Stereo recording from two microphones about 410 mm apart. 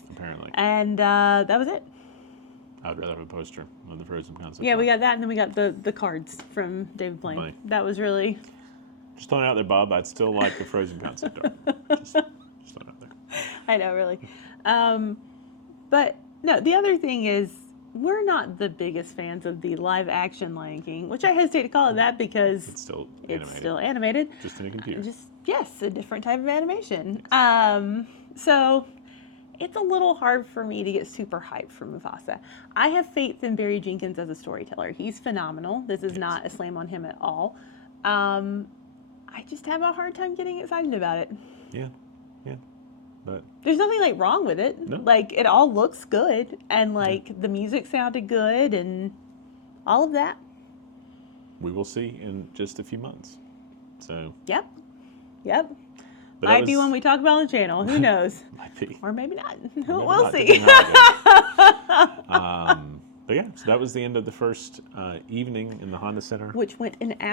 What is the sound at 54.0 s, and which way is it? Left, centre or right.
Speech, right.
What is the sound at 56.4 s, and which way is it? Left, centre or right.
A woman's voice, left.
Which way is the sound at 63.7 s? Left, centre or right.
Right.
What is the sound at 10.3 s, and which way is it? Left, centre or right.
A woman's voice, left.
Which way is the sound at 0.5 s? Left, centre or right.
Left.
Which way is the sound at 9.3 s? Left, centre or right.
Right.